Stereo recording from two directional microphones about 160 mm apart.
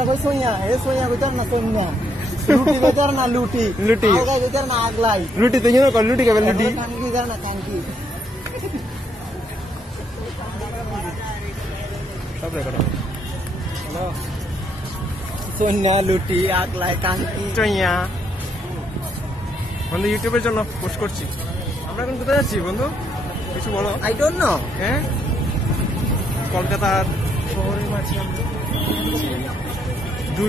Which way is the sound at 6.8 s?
55° right (ahead or behind).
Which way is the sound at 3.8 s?
20° right (ahead or behind).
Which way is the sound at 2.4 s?
15° right (ahead or behind).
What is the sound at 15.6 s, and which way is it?
Speech, 45° right (ahead or behind).